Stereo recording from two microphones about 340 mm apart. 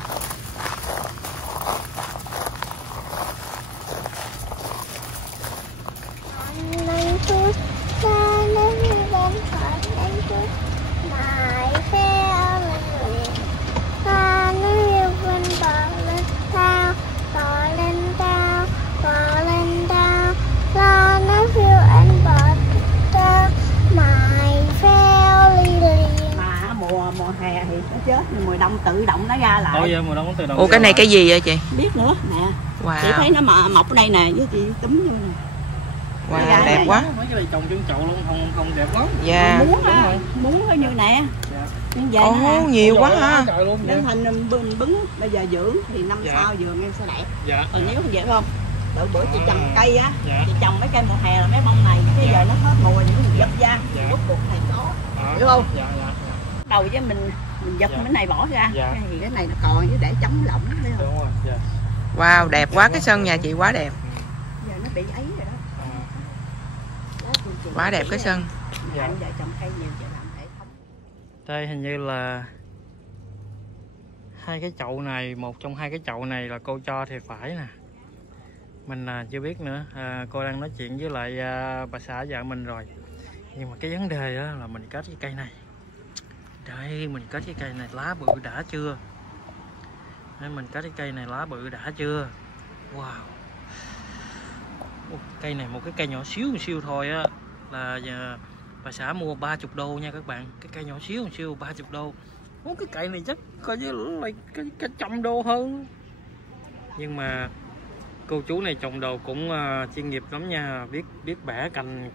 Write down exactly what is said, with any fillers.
Chết mùa đông tự động nó ra lại. Ủa, vậy, mùa đông nó tự động. Ủa cái này cái gì vậy chị? Biết nữa nè. Wow. Chị thấy nó mọc ở đây nè, với chị túm vô nè. Wow, đẹp quá. Mấy cái này trồng chân chậu luôn, không không đẹp lắm. Dạ. Yeah. Muốn á, muốn có như nè. Dạ. Ồ, oh, nhiều quá ha. Nên thành bưng bứng, bây giờ dưỡng thì năm dạ. sau vườn em sẽ đẹp. Dạ. Còn nếu không vậy không? Tự bữa chị trồng cây á, dạ. chị trồng mấy cây mùa hè là mấy bông này, bây dạ. giờ nó hết mùa những dập da, dạ. rốt cuộc này có. À. Hiểu không? Dạ, dạ, dạ. Đầu với mình mình dập dạ. cái này bỏ ra, dạ. thì cái này nó còn với để chống lỏng. Đúng rồi. Dạ. Wow, đẹp quá, cái sân nhà chị quá đẹp. Giờ nó bị ấy rồi đó. À. Quá đẹp cái sân. Dạ. Vợ trồng cây nhiều vậy làm để không. Đây hình như là hai cái chậu này, một trong hai cái chậu này là cô cho thì phải nè. Mình à, chưa biết nữa. À, cô đang nói chuyện với lại à, bà xã vợ mình rồi. Nhưng mà cái vấn đề á, là mình kết cái cây này. Đây mình kết cái cây này lá bự đã chưa? Đây, mình kết cái cây này lá bự đã chưa? Wow. Ủa, cây này một cái cây nhỏ xíu xíu thôi á là giờ bà xã mua ba mươi đô nha các bạn. Cái cây nhỏ xíu xíu ba mươi đô. Ủa, cái cây này chắc coi như là cái, cái trăm đô hơn. Nhưng mà cô chú này trồng đồ cũng uh, chuyên nghiệp lắm nha, biết biết bẻ cành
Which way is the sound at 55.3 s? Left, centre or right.
Centre.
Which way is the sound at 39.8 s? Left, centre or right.
Right.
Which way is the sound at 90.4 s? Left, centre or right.
Centre.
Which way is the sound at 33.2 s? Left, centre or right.
Centre.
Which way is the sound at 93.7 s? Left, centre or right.
Centre.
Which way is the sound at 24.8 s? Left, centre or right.
Centre.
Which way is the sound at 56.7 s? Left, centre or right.
Left.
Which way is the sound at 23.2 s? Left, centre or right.
Centre.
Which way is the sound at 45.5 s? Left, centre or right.
Centre.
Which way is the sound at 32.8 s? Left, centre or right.
Centre.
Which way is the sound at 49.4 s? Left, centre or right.
Centre.